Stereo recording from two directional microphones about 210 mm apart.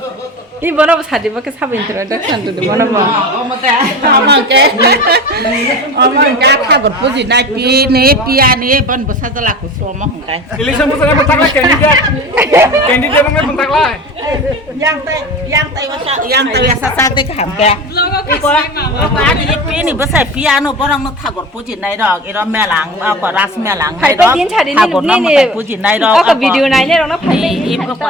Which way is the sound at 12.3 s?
10° right (ahead or behind).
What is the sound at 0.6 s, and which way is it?
Speech, 10° right (ahead or behind).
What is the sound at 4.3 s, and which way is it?
A man's voice, 50° right (ahead or behind).